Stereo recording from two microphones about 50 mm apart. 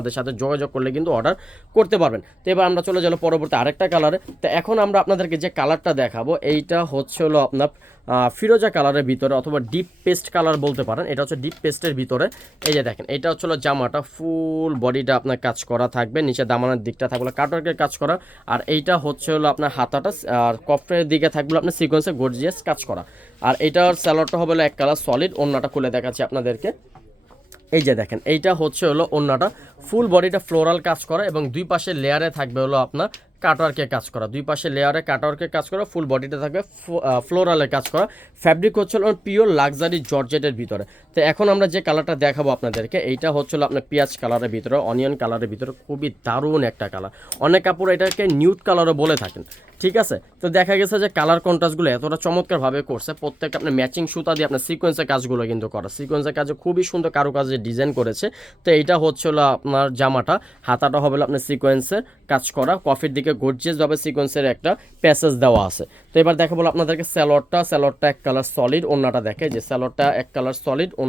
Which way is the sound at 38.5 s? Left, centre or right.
Right.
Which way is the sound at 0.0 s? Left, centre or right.
Right.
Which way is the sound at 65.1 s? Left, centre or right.
Right.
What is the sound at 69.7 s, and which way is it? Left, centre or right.
Speech, centre.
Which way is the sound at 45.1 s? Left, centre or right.
Right.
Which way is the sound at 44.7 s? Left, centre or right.
Centre.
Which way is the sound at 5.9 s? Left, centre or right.
Right.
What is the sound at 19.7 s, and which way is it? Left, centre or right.
Speech, centre.